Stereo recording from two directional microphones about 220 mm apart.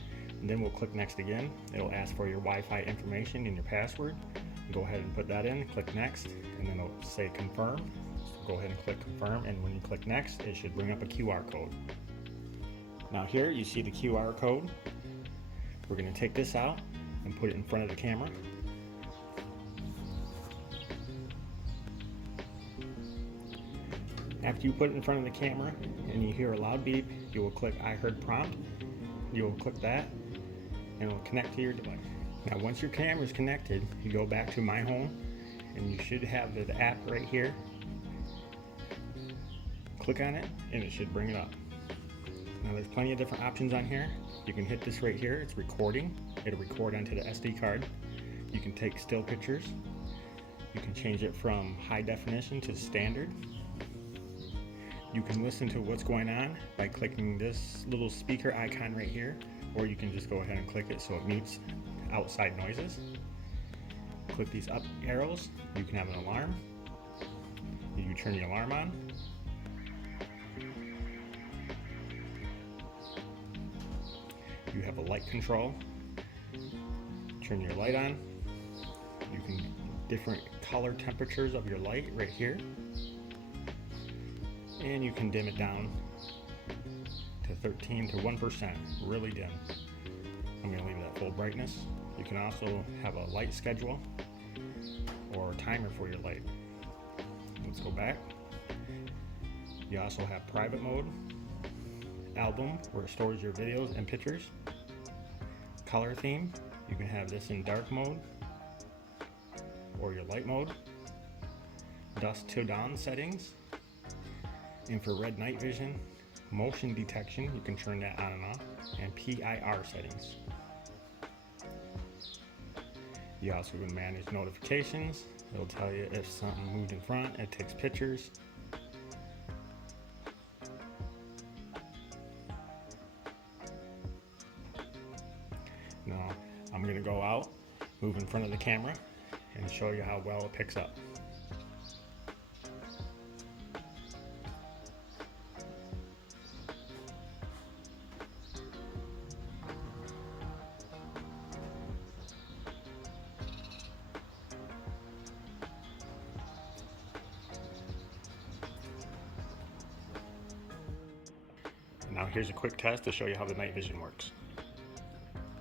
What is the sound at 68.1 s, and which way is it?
Speech, 40° right (ahead or behind).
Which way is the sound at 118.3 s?
45° right (ahead or behind).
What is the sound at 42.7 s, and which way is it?
Speech, 45° right (ahead or behind).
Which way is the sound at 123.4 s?
45° right (ahead or behind).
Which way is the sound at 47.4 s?
45° right (ahead or behind).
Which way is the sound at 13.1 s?
25° right (ahead or behind).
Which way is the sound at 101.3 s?
Centre (ahead or behind).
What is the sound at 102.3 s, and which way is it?
Speech, 50° right (ahead or behind).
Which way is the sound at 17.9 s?
40° right (ahead or behind).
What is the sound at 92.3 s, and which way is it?
Speech, 45° right (ahead or behind).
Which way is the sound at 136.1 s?
45° right (ahead or behind).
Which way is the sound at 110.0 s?
45° right (ahead or behind).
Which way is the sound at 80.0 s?
45° right (ahead or behind).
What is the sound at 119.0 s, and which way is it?
Speech, 45° right (ahead or behind).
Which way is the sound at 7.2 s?
50° right (ahead or behind).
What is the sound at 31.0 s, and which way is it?
Speech, 45° right (ahead or behind).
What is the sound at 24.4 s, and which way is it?
Speech, 45° right (ahead or behind).